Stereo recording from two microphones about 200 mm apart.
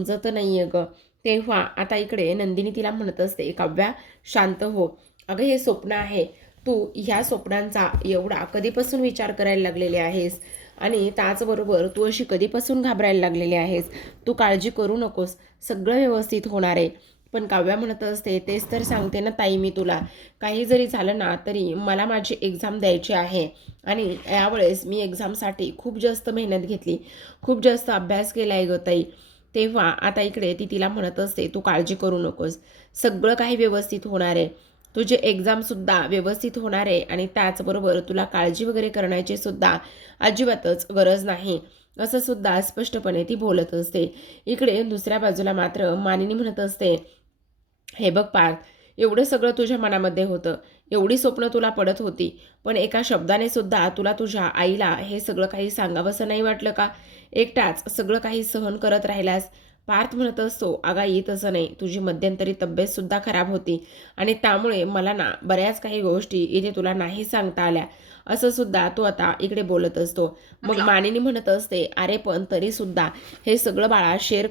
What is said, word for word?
समजत नाही आहे गं. तेव्हा आता इकडे नंदिनी तिला म्हणत असते, काव्या शांत हो, अगं हे स्वप्न आहे, तू ह्या स्वप्नांचा एवढा कधीपासून विचार करायला लागलेले आहेस आणि त्याचबरोबर तू अशी कधीपासून घाबरायला लागलेली आहेस. तू काळजी करू नकोस, सगळं व्यवस्थित होणार आहे. पण काव्या म्हणत असते, तेच तर सांगते ना ताई मी तुला, काही जरी झालं ना तरी मला माझी एक्झाम द्यायची आहे आणि यावेळेस मी एक्झामसाठी खूप जास्त मेहनत घेतली, खूप जास्त अभ्यास केला आहे गं ताई. तेव्हा आता इकडे ती तिला म्हणत असते, तू काळजी करू नकोस, सगळं काही व्यवस्थित होणार आहे. तुझे एक्झामसुद्धा व्यवस्थित होणार आहे आणि त्याचबरोबर तुला काळजी वगैरे करण्याची सुद्धा अजिबातच गरज नाही, असं सुद्धा स्पष्टपणे ती बोलत असते. इकडे दुसऱ्या बाजूला मात्र मानिनी म्हणत असते, हे बघ पार्थ, एवढं सगळं तुझ्या मनामध्ये होतं, एवढी स्वप्न तुला पडत होती, पण एका शब्दाने सुद्धा तुला तुझ्या आईला हे सगळं काही सांगावंसं नाही वाटलं का? एकटाच सगळं काही सहन करत राहिलास. पार्थ म्हणत असतो, अगा येत असं नाही, तुझी मध्यंतरी तब्येतसुद्धा खराब होती आणि त्यामुळे मला ना बऱ्याच काही गोष्टी इथे तुला नाही सांगता आल्या, असं सुद्धा तो आता इकडे बोलत असतो. मग मानिनी म्हणत असते, अरे पण तरीसुद्धा हे सगळं बाळा शेअर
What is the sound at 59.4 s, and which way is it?
A woman's voice, 65° right (ahead or behind).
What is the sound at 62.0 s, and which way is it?
Speech, 40° right (ahead or behind).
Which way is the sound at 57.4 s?
40° right (ahead or behind).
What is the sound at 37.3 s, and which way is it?
A woman's voice, 40° right (ahead or behind).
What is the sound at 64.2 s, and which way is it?
Speech, 40° right (ahead or behind).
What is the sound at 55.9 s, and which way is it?
Speech, 35° right (ahead or behind).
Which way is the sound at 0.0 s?
35° right (ahead or behind).